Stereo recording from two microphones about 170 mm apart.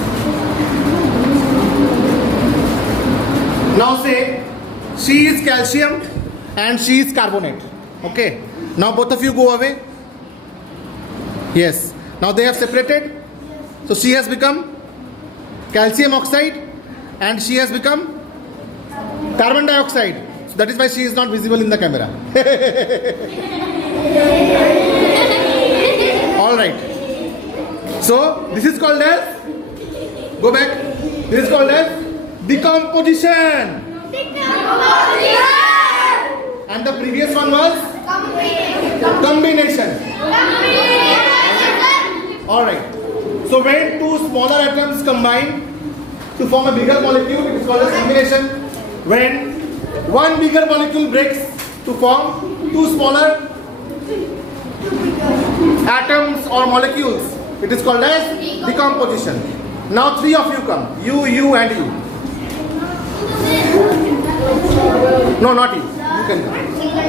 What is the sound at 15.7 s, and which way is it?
A man's voice, 60° left (ahead or behind).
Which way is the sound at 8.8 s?
60° left (ahead or behind).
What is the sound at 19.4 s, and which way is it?
A man's voice, 55° left (ahead or behind).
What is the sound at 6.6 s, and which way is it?
A man's voice, 50° left (ahead or behind).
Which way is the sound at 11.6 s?
60° left (ahead or behind).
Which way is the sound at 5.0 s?
70° left (ahead or behind).